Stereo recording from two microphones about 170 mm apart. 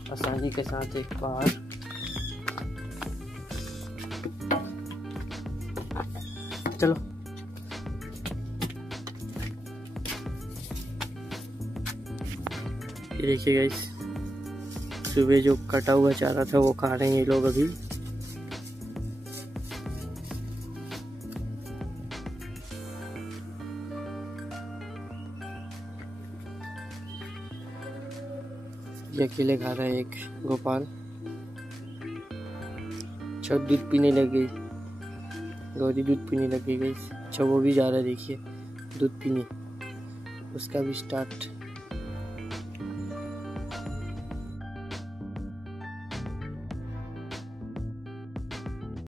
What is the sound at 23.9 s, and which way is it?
Music, centre (ahead or behind).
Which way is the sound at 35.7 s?
10° right (ahead or behind).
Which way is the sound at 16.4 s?
20° right (ahead or behind).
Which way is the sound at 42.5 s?
Centre (ahead or behind).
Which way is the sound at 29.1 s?
20° right (ahead or behind).